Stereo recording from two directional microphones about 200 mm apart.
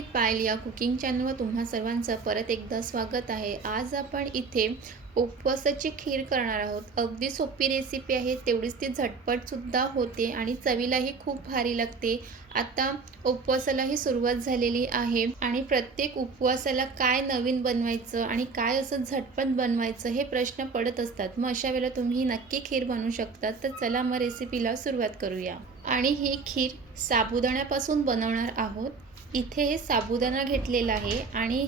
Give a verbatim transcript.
पायल या कुकिंग चॅनलवर तुम्हा सर्वांचं परत एकदा स्वागत आहे। आज आपण इथे उपवासाची खीर करणार आहोत। अगदी सोपी रेसिपी आहे, तेवढीच ती झटपट सुद्धा होते आणि चवीलाही खूप भारी लागते। आता उपवासालाही सुरुवात झालेली आहे आणि प्रत्येक उपवासाला काय नवीन बनवायचं आणि काय असं झटपट बनवायचं हे प्रश्न पडत असतात। मग अशा वेळेला तुम्ही नक्की खीर बनवू शकता। तर चला मग रेसिपीला सुरुवात करूया। आणि ही खीर साबुदाण्यापासून बनवणार आहोत। इथे हे साबुदाणा घेतलेला आहे आणि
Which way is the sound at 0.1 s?
40° right (ahead or behind).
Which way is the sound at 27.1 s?
40° right (ahead or behind).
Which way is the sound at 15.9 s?
40° right (ahead or behind).